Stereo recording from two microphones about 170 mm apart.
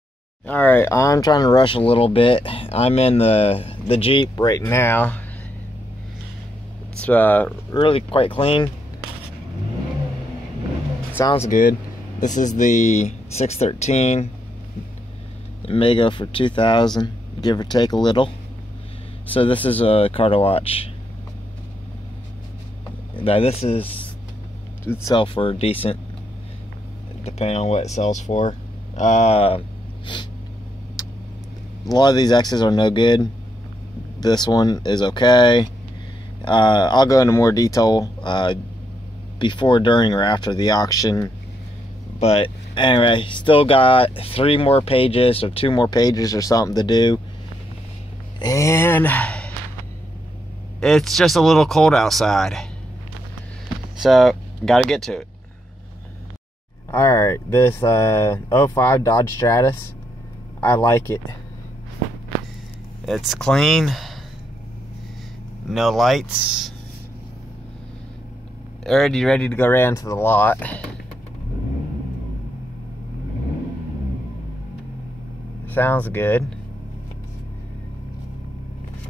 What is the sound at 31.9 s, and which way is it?
Speech, 25° left (ahead or behind).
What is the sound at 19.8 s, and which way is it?
Speech, 35° left (ahead or behind).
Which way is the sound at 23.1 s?
35° left (ahead or behind).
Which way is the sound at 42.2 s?
35° left (ahead or behind).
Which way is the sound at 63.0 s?
Centre (ahead or behind).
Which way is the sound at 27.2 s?
40° left (ahead or behind).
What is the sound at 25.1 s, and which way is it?
Speech, 30° left (ahead or behind).